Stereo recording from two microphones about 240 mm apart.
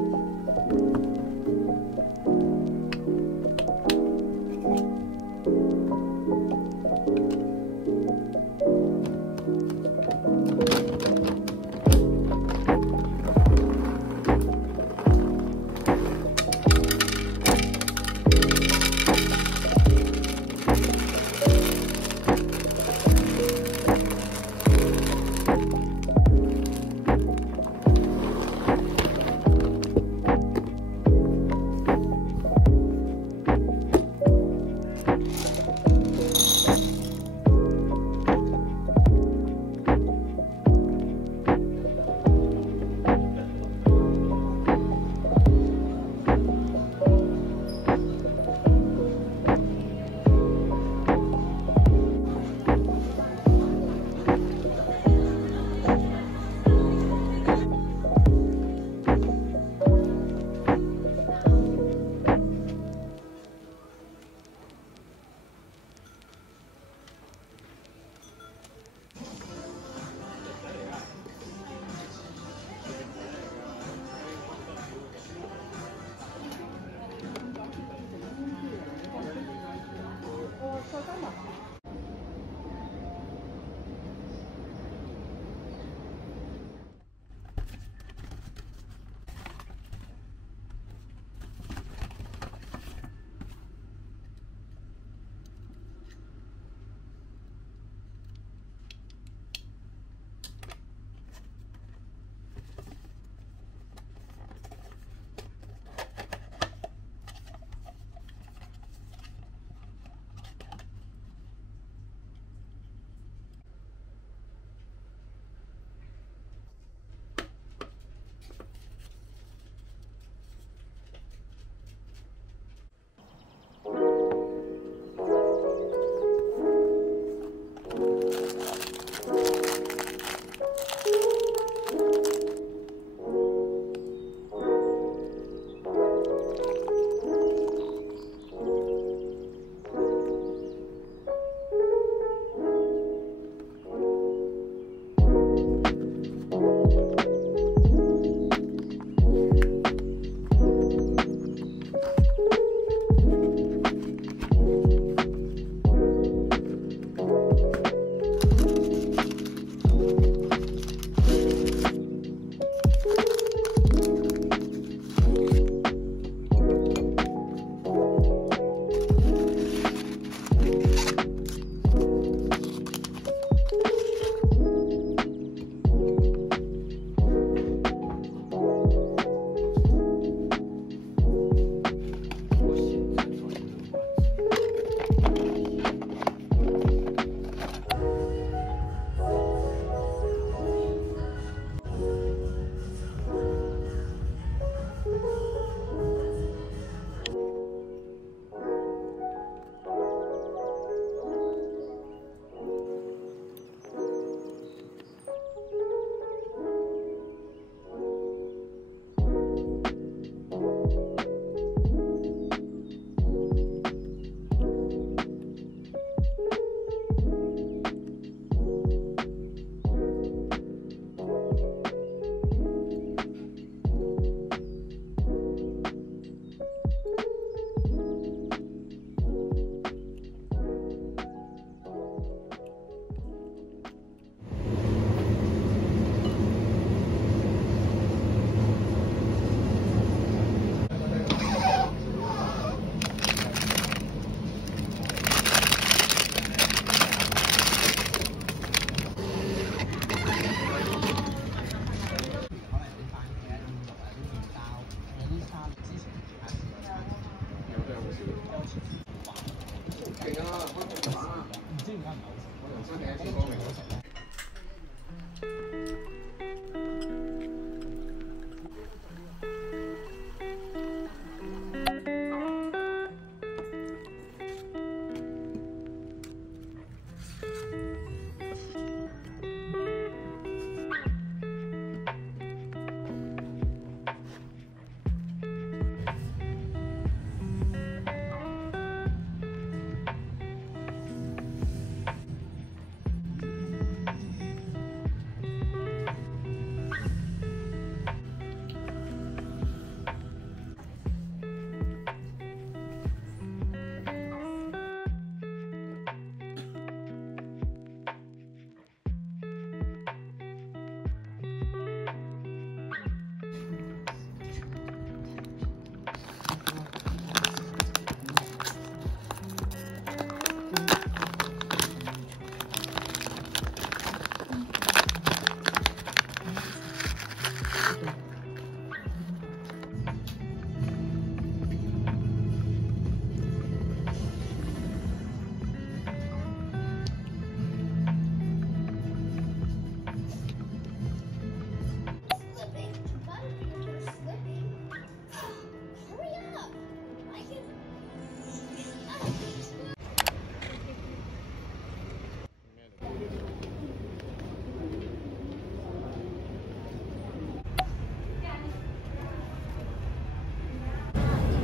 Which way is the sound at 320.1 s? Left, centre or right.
Centre.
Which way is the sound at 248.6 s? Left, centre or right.
Centre.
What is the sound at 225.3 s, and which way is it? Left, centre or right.
Music, right.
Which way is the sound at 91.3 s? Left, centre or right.
Centre.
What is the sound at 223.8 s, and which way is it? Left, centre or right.
Music, centre.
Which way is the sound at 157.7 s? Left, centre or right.
Centre.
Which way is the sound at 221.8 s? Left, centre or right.
Centre.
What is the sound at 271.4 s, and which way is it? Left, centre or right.
Music, centre.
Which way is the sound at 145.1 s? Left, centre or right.
Centre.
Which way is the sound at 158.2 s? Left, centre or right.
Centre.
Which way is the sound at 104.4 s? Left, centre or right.
Centre.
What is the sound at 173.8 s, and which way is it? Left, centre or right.
Music, centre.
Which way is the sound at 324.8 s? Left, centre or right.
Centre.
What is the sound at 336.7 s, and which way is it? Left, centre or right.
Music, centre.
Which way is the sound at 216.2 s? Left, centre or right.
Centre.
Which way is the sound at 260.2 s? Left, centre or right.
Centre.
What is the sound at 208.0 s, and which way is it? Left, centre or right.
Music, centre.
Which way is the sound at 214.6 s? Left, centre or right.
Right.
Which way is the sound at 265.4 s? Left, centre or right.
Centre.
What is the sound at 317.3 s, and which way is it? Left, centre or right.
Music, centre.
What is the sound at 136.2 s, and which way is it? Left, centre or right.
Music, centre.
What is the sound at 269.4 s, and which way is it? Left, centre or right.
Music, centre.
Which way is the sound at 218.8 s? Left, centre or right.
Centre.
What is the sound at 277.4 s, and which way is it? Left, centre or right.
Music, centre.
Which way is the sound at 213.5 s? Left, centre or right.
Centre.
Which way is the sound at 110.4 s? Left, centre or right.
Centre.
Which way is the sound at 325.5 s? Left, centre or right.
Centre.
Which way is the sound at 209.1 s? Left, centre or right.
Centre.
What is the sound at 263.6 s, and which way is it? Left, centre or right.
Music, centre.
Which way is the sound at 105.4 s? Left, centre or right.
Centre.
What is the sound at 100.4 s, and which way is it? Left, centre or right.
Typewriter, centre.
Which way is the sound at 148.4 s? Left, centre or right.
Centre.